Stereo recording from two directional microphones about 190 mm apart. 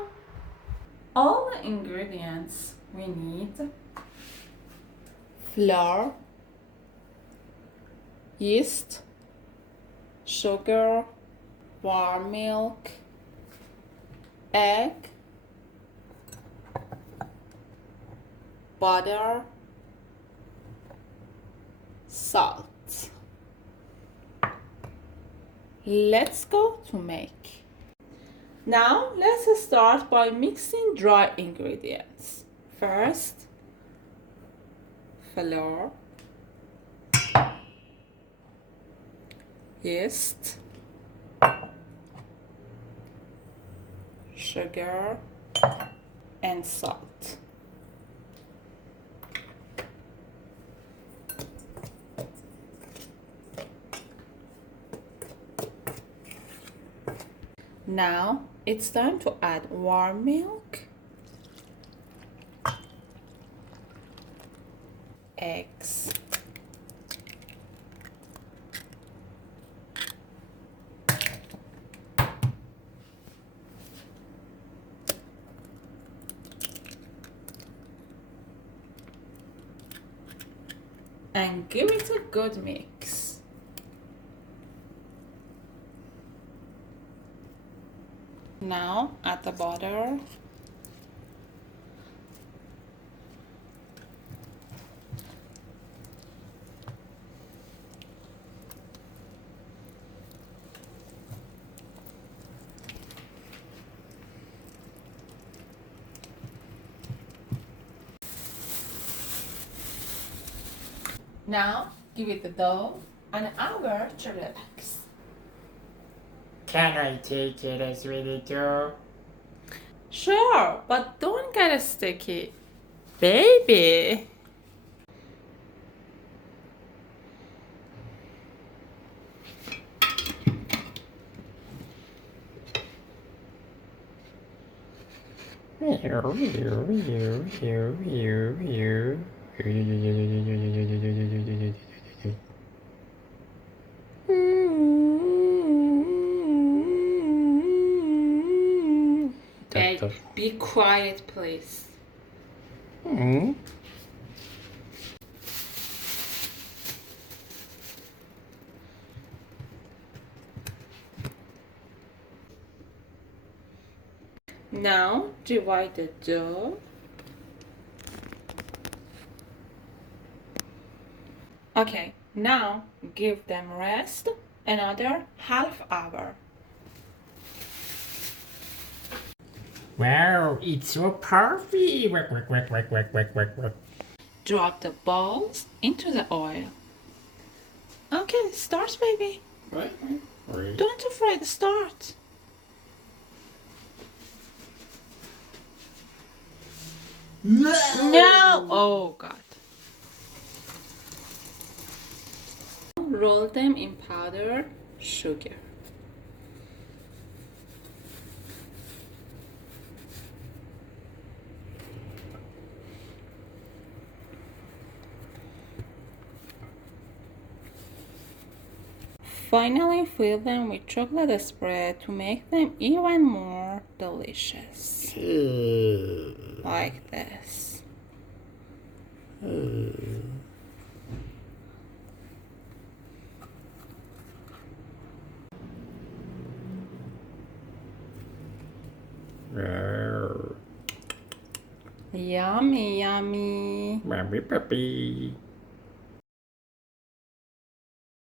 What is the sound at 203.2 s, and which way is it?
Speech, 65° right (ahead or behind).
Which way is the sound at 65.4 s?
45° right (ahead or behind).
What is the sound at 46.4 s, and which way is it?
A woman's voice, 40° right (ahead or behind).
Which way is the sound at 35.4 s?
60° right (ahead or behind).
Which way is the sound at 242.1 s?
45° right (ahead or behind).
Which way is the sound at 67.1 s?
15° right (ahead or behind).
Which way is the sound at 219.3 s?
35° right (ahead or behind).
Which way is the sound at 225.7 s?
25° left (ahead or behind).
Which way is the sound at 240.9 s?
5° left (ahead or behind).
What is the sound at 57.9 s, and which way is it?
Speech, 45° right (ahead or behind).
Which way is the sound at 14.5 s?
35° left (ahead or behind).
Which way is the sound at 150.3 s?
60° right (ahead or behind).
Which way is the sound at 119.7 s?
Centre (ahead or behind).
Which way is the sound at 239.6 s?
5° left (ahead or behind).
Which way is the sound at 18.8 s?
35° left (ahead or behind).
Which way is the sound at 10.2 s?
35° left (ahead or behind).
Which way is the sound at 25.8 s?
35° left (ahead or behind).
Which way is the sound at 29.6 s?
60° right (ahead or behind).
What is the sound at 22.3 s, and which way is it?
Speech, 35° left (ahead or behind).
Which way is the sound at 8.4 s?
35° left (ahead or behind).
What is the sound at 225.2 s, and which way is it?
Speech, 25° left (ahead or behind).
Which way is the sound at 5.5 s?
40° left (ahead or behind).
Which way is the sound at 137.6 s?
10° left (ahead or behind).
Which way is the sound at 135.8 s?
10° left (ahead or behind).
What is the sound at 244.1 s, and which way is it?
Speech, 5° left (ahead or behind).